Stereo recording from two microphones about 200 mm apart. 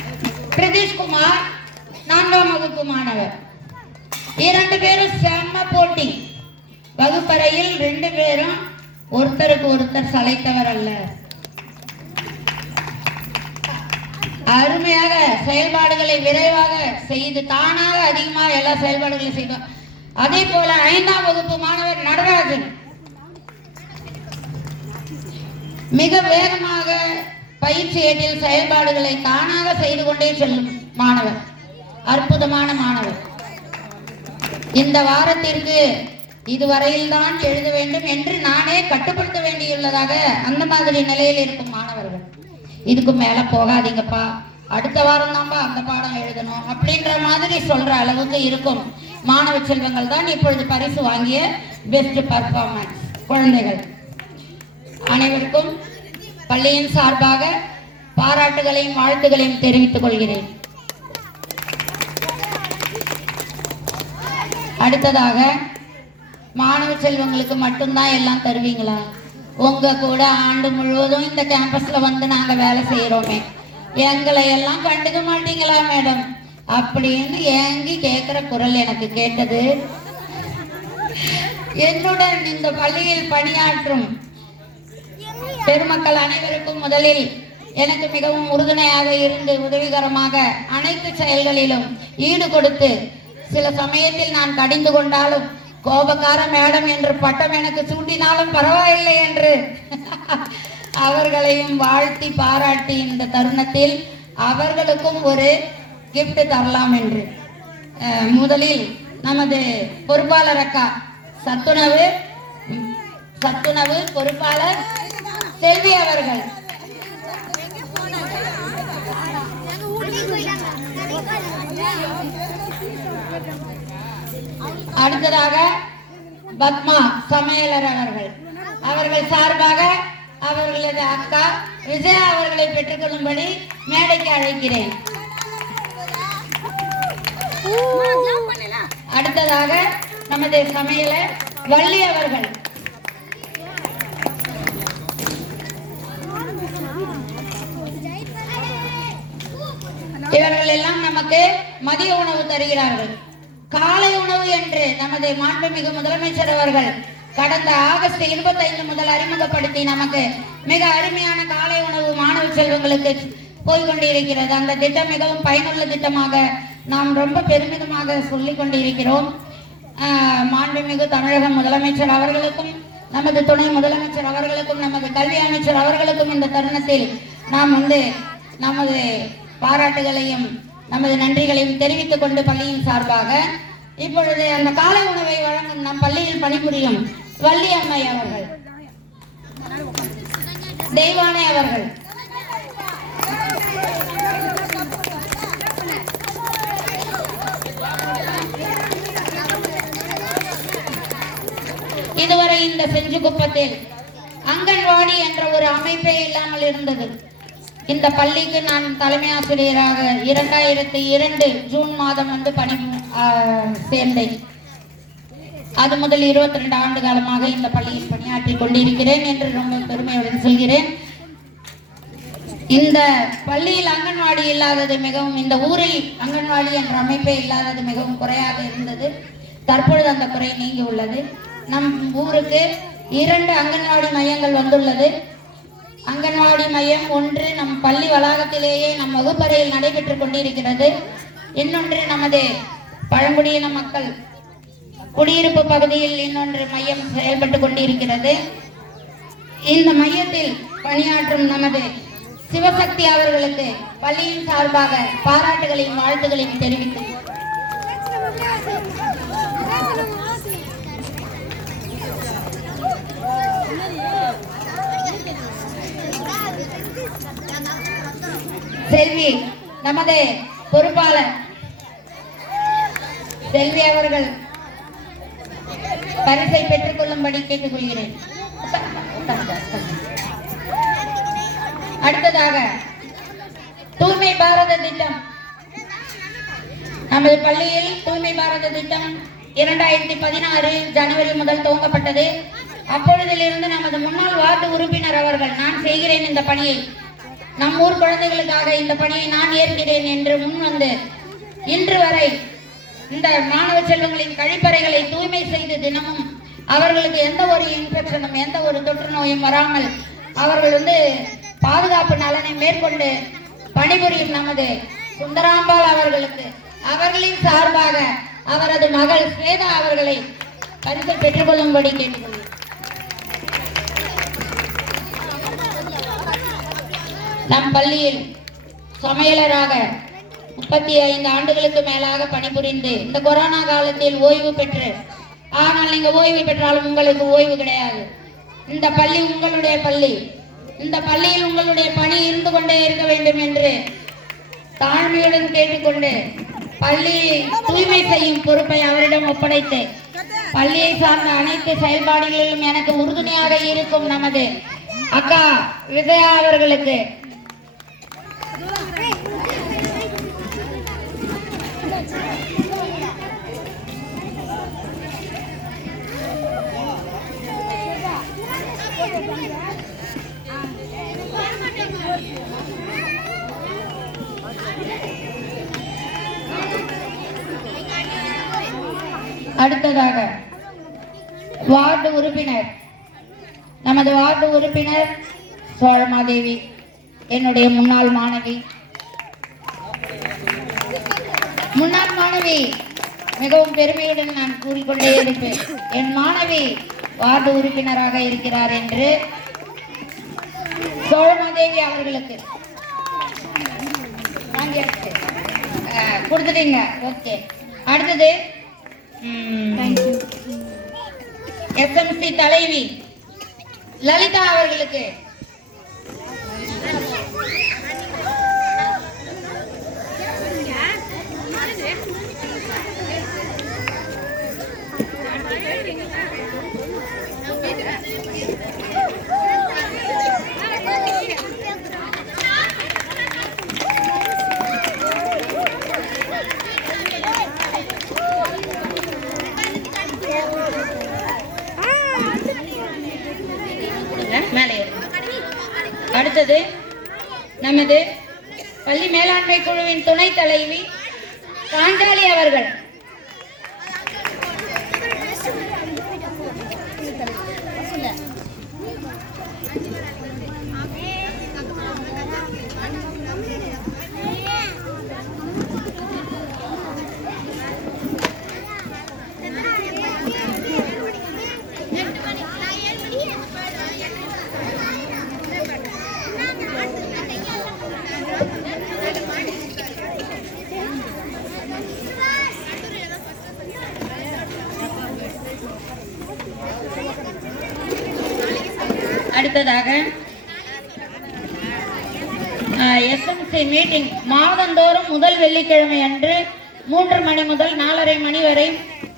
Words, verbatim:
பிரதீஷ்குமார் நான்காம் வகுப்பு மாணவர். இரண்டு பேரும் செம்ம போட்டி. வகுப்பறையில் ரெண்டு பேரும் ஒருத்தருக்கு ஒருத்தர் சளைத்தவர் அல்ல. அருமையாக செயல்பாடுகளை விரைவாக செய்து தானாக அதிகமாக எல்லா செயல்பாடுகளையும் செய்வார். அதே போல ஐந்தாம் வகுப்பு மாணவர் நடராஜன் மிக வேகமாக பயிற்சி ஏட்டில் செயல்பாடுகளை தானாக செய்து கொண்டே செல்லும் மாணவர், அற்புதமான மாணவர். இந்த வாரத்திற்கு இதுவரையில் தான் எழுத வேண்டும் என்று நானே கட்டுப்படுத்த வேண்டியுள்ளதாக அந்த மாதிரி நிலையில் இருக்கும் மாணவர்கள். இதுக்கு மேல போகாதீங்கப்பா, அடுத்த வாரம் தான்ப்பா அந்த பாடம் எழுதணும் அப்படின்ற மாதிரி சொல்ற அளவுக்கு இருக்கும் மாணவ செல்வங்கள் தான் இப்பொழுது பரிசு வாங்கிய பெஸ்ட் பர்ஃபார்மன்ஸ் குழந்தைகள். அனைவருக்கும் பள்ளியின் சார்பாக பாராட்டுகளையும் வாழ்த்துகளையும் தெரிவித்துக் கொள்கிறேன். அடுத்ததாக மாணவ செல்வங்களுக்கு மட்டும்தான் எல்லாம் தருவீங்களா? உங்க கூட ஆண்டு முழுவதும் இந்த கேம்பஸ்ல வந்து நாங்க வேலை செய்யறோமே, எங்களை எல்லாம் கண்டுக்க மாட்டீங்களா மேடம் அப்படின்னு ஏங்கி கேட்கிற குரல் எனக்கு கேட்டது. என்னுடன் இந்த பள்ளியில் பணியாற்றும் பெருமக்கள் அனைவருக்கும் முதலில் எனக்கு மிகவும் உறுதுணையாக இருந்து உதவிகரமாக அனைத்து செயல்களிலும் ஈடு கொடுத்து சில சமயத்தில் நான் கடிந்து கொண்டாலும் கோபக்கார மேடம் என்று பட்டம் எனக்கு சூட்டினாலும் பரவாயில்லை என்று அவர்களையும் வாழ்த்தி பாராட்டி இந்த தருணத்தில் அவர்களுக்கும் ஒரு கிஃப்ட் தரலாம் என்று முதலில் நமது பொறுப்பாளர் அக்கா சத்துணவு சத்துணவு பொறுப்பாளர் செல்வி அவர்கள் அடுத்ததாக பத்மா சமையலர் அவர்கள் அவர்கள் சார்பாக அவர்களது அக்கா விஜயா அவர்களை பெற்றுக்கொள்ளும்படி மேடைக்கு அழைக்கிறேன். அடுத்ததாக நமது சமையலர் வள்ளி அவர்கள் இவர்கள் எல்லாம் நமக்கு மதிய உணவு தருகிறார்கள். காலை உணவு என்று நமது மாண்புமிகு முதலமைச்சர் அவர்கள் கடந்த ஆகஸ்ட் இருபத்தி ஐந்து முதல் அறிமுகப்படுத்தி நமக்கு மிக அருமையான காலை உணவு மாணவ செல்வங்களுக்கு போய்கொண்டிருக்கிறது. அந்த திட்டம் மிகவும் பயனுள்ள திட்டமாக நாம் ரொம்ப பெருமிதமாக சொல்லிக் கொண்டிருக்கிறோம். மாண்புமிகு தமிழக முதலமைச்சர் அவர்களுக்கும் நமது துணை முதலமைச்சர் அவர்களுக்கும் நமது கல்வி அமைச்சர் அவர்களுக்கும் இந்த தருணத்தில் நாம் வந்து நமது பாராட்டுகளையும் நமது நன்றிகளையும் தெரிவித்துக் கொண்டு பள்ளியின் சார்பாக இப்பொழுது அந்த காலை உணவை வழங்கும் நம் பள்ளியில் பணிபுரியும் வள்ளி அம்மை அவர்கள், தெய்வானை அவர்கள், இதுவரை இந்த செஞ்சிக்குப்பத்தில் அங்கன்வாடி என்ற ஒரு அமைப்பே இல்லாமல் இருந்தது. இந்த பள்ளிக்கு நான் தலைமை ஆசிரியராக இரண்டாயிரத்தி இரண்டு ஜூன் மாதம் வந்து பணி சேர்ந்தேன். அது முதல் இருபத்தி ரெண்டு ஆண்டு காலமாக இந்த பள்ளியில் பணியாற்றி கொண்டிருக்கிறேன் என்று ரொம்ப பெருமையுடன் சொல்கிறேன். இந்த பள்ளியில் அங்கன்வாடி இல்லாதது மிகவும், இந்த ஊரில் அங்கன்வாடி என்ற அமைப்பே இல்லாதது மிகவும் குறையாக இருந்தது. தற்பொழுது அந்த குறை நீங்கி உள்ளது. நம் ஊருக்கு இரண்டு அங்கன்வாடி மையங்கள் வந்துள்ளது. அங்கன்வாடி மையம் ஒன்று நம் பள்ளி வளாகத்திலேயே நம் வகுப்பறையில் நடைபெற்றுக் கொண்டிருக்கிறது. இன்னொன்று நமது பழங்குடியின மக்கள் குடியிருப்பு பகுதியில் இன்னொன்று மையம் செயல்பட்டு கொண்டிருக்கிறது. இந்த மையத்தில் பணியாற்றும் நமது சிவசக்தி அவர்களுக்கு பள்ளியின் சார்பாக பாராட்டுகளையும் வாழ்த்துகளையும் தெரிவித்து செல்வி நமது பொறுப்பாளர் செல்வி அவர்கள் பரிசை பெற்றுக் கொள்ளும்படி கேட்டுக்கொள்கிறேன். அடுத்ததாக தூய்மை பாரத திட்டம். நமது பள்ளியில் தூய்மை பாரத திட்டம் இரண்டாயிரத்தி பதினாறு ஜனவரி முதல் துவங்கப்பட்டது. அப்பொழுதிலிருந்து நமது முன்னாள் வார்டு உறுப்பினர் அவர்கள் நான் செய்கிறேன் இந்த பணியை, நம் ஊர் குழந்தைகளுக்காக இந்த பணியை நான் ஏற்கிறேன் என்று முன் வந்து இன்று வரை இந்த மாணவ செல்வங்களின் கழிப்பறைகளை தூய்மை செய்து தினமும் அவர்களுக்கு எந்த ஒரு இன்ஃபெக்ஷனும் எந்த ஒரு தொற்று நோயும் வராமல் அவர்கள் வந்து பாதுகாப்பு நலனை மேற்கொண்டு பணிபுரியும் நமது சுந்தராம்பாள் அவர்களுக்கு அவர்களின் சார்பாக அவரது மகள் ஸ்வேதா அவர்களை பரிசை பெற்றுக் கொள்ளும்படி கேட்டுக்கொள்கிறேன். நம் பள்ளியில் சமையலராக முப்பத்தி ஐந்து ஆண்டுகளுக்கு மேலாக பணிபுரிந்து இந்த கொரோனா காலத்தில் ஓய்வு பெற்று, ஆனால் நீங்க ஓய்வு பெற்றாலும் உங்களுக்கு ஓய்வு கிடையாது. இந்த பள்ளி உங்களுடைய பள்ளி, இந்த பள்ளியில் உங்களுடைய பணி இருந்து கொண்டே இருக்க வேண்டும் என்று தாழ்மையுடன் கேட்டுக்கொண்டு பள்ளியை தூய்மை செய்யும் பொறுப்பை அவரிடம் ஒப்படைத்து பள்ளியை சார்ந்த அனைத்து செயல்பாடுகளிலும் எனக்கு உறுதுணையாக இருக்கும் நமது அக்கா விஜயா அவர்களுக்கு அடுத்ததாக வார்டு உறுப்பினர் நமது வார்டு உறுப்பினர் சோழமாதேவி, என்னுடைய முன்னாள் மாணவி முன்னாள் மாணவி மிகவும் பெருமையுடன் நான் கூறிக்கொண்டே இருப்பேன். என் மாணவி வார்டு உறுப்பினராக இருக்கிறார் என்று சோழமாதேவி அவர்களுக்கு கொடுத்துட்டீங்க. ஓகே, அடுத்தது எஸ்எம்சி தலைவி லலிதா அவர்களுக்கு அடுத்தது நமது பள்ளி மேலாண்மை குழுவின் துணைத் தலைவி காஞ்சாலி அவர்கள். அடுத்ததாக எஸ்எம்சி மீட்டிங் மாதந்தோறும் முதல் வெள்ளிக்கிழமை அன்று மூன்று மணி முதல் நாலரை மணி வரை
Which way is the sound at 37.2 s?
25° left (ahead or behind).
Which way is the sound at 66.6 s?
20° left (ahead or behind).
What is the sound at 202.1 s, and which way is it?
A woman's voice, 25° left (ahead or behind).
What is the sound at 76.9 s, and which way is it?
A woman's voice, 40° left (ahead or behind).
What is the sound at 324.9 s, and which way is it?
Run, 25° left (ahead or behind).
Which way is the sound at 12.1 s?
20° left (ahead or behind).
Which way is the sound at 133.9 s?
20° left (ahead or behind).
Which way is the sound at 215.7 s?
25° left (ahead or behind).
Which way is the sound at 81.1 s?
20° left (ahead or behind).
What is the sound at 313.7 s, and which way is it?
Speech, 20° left (ahead or behind).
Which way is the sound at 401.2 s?
25° left (ahead or behind).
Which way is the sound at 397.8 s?
25° left (ahead or behind).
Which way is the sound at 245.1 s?
25° left (ahead or behind).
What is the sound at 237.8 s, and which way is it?
A man's voice, 25° left (ahead or behind).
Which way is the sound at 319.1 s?
25° left (ahead or behind).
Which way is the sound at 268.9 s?
25° left (ahead or behind).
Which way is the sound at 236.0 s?
20° left (ahead or behind).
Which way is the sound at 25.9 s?
20° left (ahead or behind).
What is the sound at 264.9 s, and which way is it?
Children playing, 55° left (ahead or behind).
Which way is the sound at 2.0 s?
30° left (ahead or behind).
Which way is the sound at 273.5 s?
20° left (ahead or behind).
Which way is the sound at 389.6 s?
20° left (ahead or behind).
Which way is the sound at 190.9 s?
20° left (ahead or behind).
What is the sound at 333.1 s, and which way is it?
Speech, 25° left (ahead or behind).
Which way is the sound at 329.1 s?
25° left (ahead or behind).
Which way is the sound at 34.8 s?
25° left (ahead or behind).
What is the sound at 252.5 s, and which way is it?
A man's voice, 25° left (ahead or behind).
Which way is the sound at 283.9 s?
20° left (ahead or behind).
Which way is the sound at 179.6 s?
20° left (ahead or behind).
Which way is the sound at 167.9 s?
25° left (ahead or behind).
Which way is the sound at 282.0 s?
20° left (ahead or behind).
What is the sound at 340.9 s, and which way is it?
Speech, 20° left (ahead or behind).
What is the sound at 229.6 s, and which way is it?
A man's voice, 25° left (ahead or behind).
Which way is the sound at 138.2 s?
60° left (ahead or behind).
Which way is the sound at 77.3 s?
20° left (ahead or behind).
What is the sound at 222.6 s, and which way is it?
A woman's voice, 25° left (ahead or behind).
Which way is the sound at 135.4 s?
30° left (ahead or behind).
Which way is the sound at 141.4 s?
25° left (ahead or behind).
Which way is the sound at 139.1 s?
25° left (ahead or behind).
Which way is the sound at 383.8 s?
25° left (ahead or behind).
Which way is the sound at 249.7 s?
25° left (ahead or behind).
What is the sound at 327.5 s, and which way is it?
Speech, 25° left (ahead or behind).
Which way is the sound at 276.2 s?
15° left (ahead or behind).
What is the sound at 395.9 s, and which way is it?
A woman's voice, 25° left (ahead or behind).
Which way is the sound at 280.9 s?
55° left (ahead or behind).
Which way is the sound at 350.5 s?
35° left (ahead or behind).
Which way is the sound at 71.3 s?
25° left (ahead or behind).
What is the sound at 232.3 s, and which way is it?
A man's voice, 25° left (ahead or behind).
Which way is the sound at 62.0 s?
25° left (ahead or behind).